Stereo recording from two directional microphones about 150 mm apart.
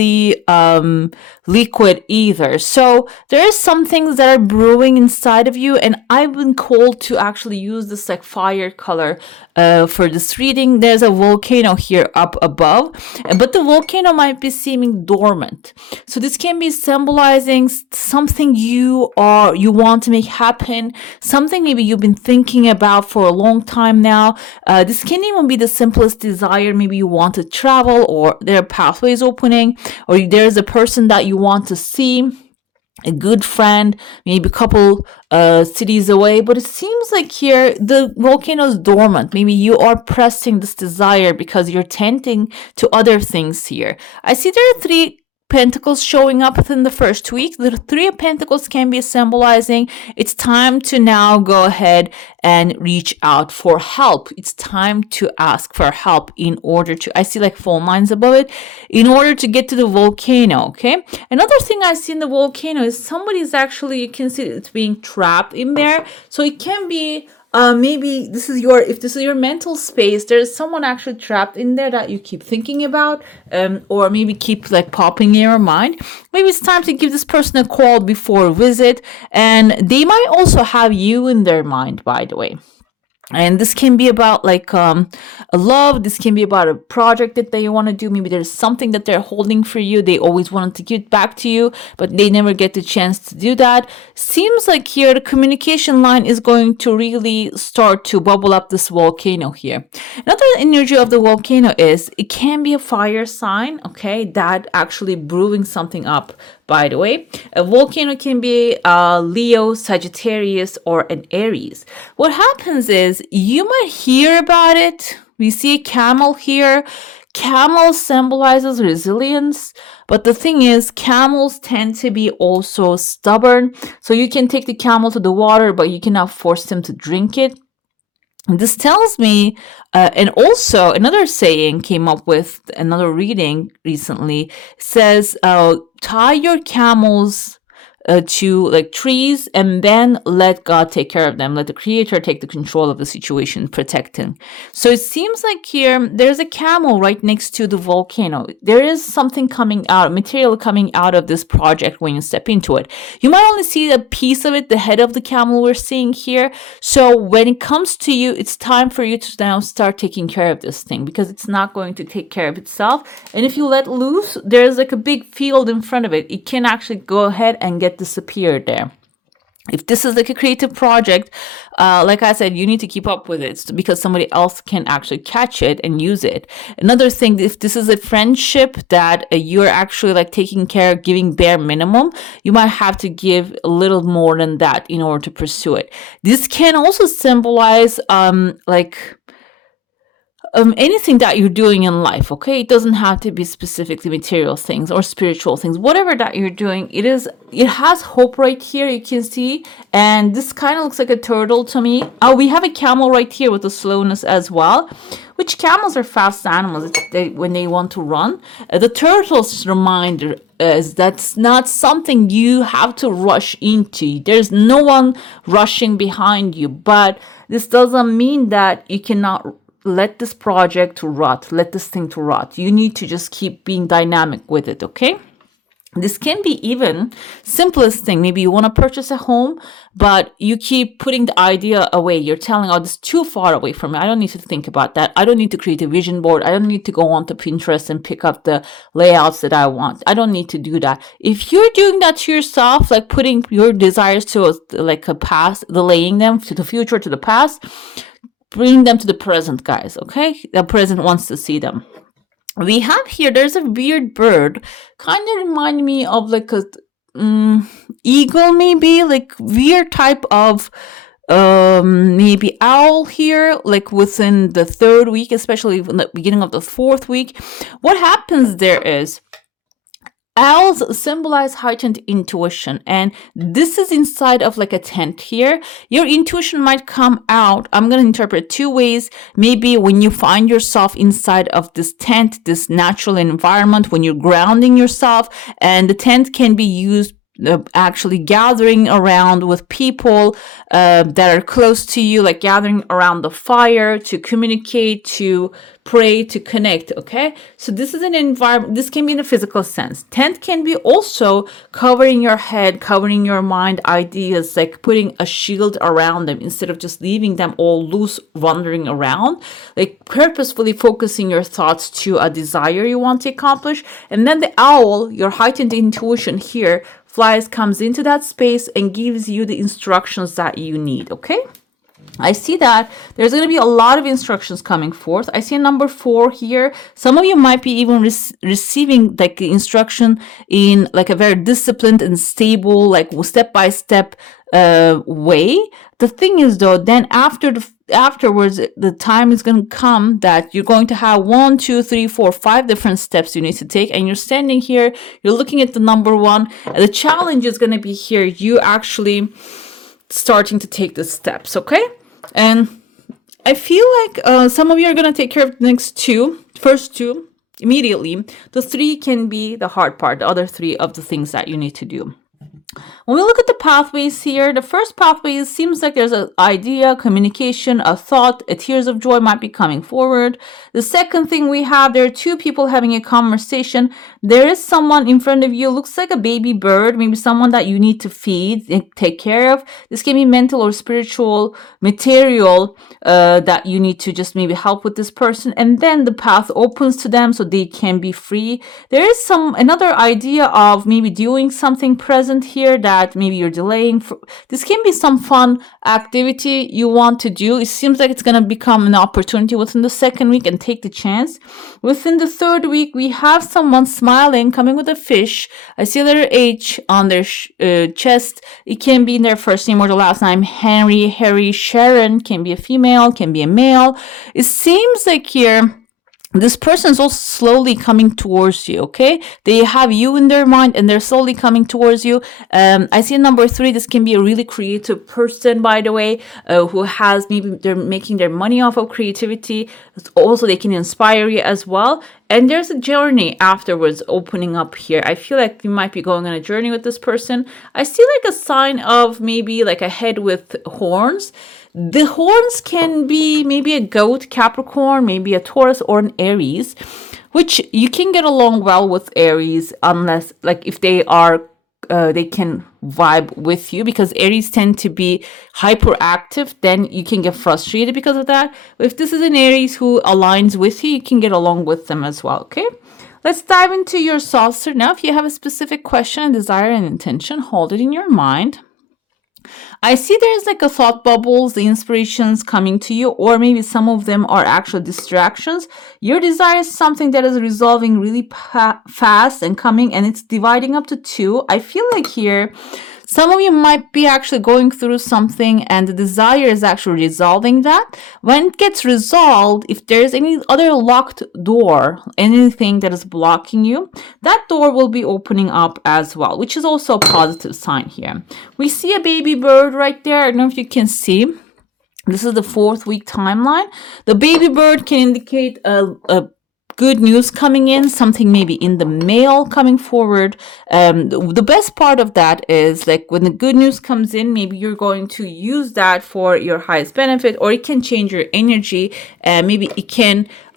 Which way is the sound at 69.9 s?
10° left (ahead or behind).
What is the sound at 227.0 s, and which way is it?
A woman's voice, 45° left (ahead or behind).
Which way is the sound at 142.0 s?
35° left (ahead or behind).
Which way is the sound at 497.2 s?
30° left (ahead or behind).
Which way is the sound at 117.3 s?
45° left (ahead or behind).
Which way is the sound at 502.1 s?
45° left (ahead or behind).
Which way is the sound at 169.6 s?
80° left.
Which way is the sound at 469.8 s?
55° left (ahead or behind).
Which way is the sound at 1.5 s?
50° left (ahead or behind).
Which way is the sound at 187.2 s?
45° left (ahead or behind).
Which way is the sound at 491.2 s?
25° left (ahead or behind).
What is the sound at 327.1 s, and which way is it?
A woman's voice, 45° left (ahead or behind).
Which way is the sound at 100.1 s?
70° left (ahead or behind).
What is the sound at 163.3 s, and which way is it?
Speech, 30° right (ahead or behind).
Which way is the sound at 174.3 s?
40° left (ahead or behind).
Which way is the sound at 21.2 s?
70° left (ahead or behind).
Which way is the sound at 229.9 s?
40° left (ahead or behind).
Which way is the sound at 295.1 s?
30° left (ahead or behind).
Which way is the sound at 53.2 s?
40° left (ahead or behind).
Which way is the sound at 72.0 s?
40° right (ahead or behind).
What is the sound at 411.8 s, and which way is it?
Speech, 30° left (ahead or behind).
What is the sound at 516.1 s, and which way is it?
Speech, 15° right (ahead or behind).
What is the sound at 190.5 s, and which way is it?
A woman's voice, 75° left (ahead or behind).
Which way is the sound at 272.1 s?
50° left (ahead or behind).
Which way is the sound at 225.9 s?
10° left (ahead or behind).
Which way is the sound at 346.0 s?
65° left (ahead or behind).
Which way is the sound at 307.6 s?
40° left (ahead or behind).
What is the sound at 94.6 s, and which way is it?
Speech, 50° left (ahead or behind).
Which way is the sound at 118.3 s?
30° left (ahead or behind).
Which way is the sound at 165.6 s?
Centre (ahead or behind).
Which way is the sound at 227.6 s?
55° left (ahead or behind).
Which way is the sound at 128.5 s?
55° left (ahead or behind).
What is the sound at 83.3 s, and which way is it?
Speech, 60° left (ahead or behind).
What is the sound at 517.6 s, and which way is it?
Speech, 15° left (ahead or behind).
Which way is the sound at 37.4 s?
40° left (ahead or behind).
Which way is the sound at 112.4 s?
60° left (ahead or behind).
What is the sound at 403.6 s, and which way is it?
Speech, 45° left (ahead or behind).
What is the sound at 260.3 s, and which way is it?
Speech, 70° left (ahead or behind).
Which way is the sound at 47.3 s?
65° left (ahead or behind).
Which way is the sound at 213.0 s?
30° left (ahead or behind).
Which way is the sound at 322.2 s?
25° left (ahead or behind).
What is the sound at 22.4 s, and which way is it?
A woman's voice, 45° left (ahead or behind).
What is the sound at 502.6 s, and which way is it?
A woman's voice, 25° left (ahead or behind).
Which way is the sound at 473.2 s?
30° left (ahead or behind).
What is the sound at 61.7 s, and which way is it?
A woman's voice, 25° left (ahead or behind).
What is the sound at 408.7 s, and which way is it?
Speech, 40° left (ahead or behind).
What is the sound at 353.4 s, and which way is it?
Speech, 45° left (ahead or behind).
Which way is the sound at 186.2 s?
70° left (ahead or behind).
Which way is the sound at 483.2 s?
75° left (ahead or behind).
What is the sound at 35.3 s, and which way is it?
A woman's voice, 40° left (ahead or behind).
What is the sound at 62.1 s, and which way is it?
A woman's voice, 5° left (ahead or behind).